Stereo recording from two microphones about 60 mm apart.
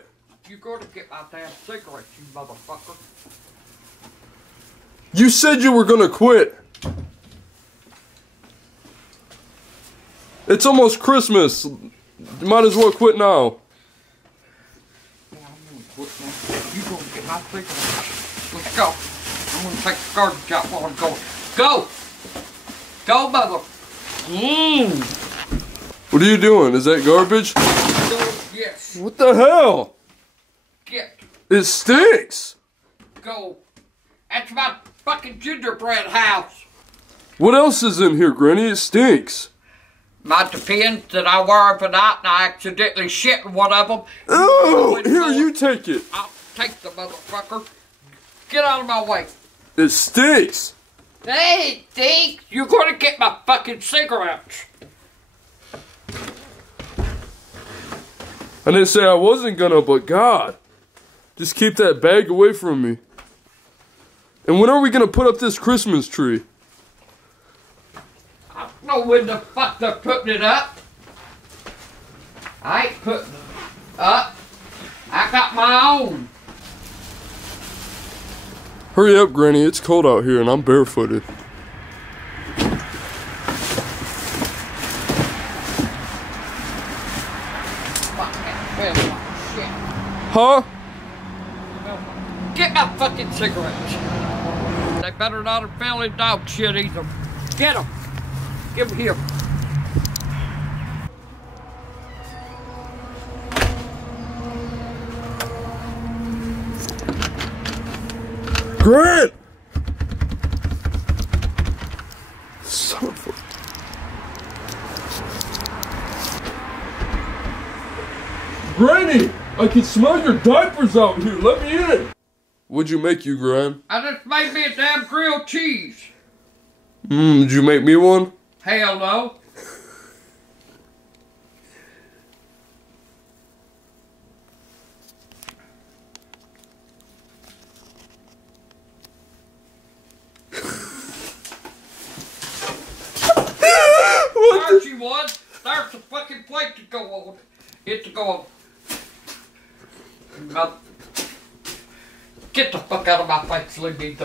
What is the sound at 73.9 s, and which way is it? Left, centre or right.
Speech, centre.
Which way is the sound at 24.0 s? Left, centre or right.
Centre.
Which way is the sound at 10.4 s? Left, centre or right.
Centre.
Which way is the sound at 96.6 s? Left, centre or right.
Right.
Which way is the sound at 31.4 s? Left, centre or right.
Centre.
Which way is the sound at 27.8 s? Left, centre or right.
Centre.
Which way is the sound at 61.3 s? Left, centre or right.
Left.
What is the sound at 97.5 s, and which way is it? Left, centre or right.
Speech, right.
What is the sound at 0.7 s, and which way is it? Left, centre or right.
Speech, centre.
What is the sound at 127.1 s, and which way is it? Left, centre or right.
Speech, centre.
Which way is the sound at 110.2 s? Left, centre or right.
Centre.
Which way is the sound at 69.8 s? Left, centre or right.
Centre.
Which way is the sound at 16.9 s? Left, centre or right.
Centre.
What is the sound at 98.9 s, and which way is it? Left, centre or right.
Speech, right.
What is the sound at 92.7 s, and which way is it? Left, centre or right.
Speech, centre.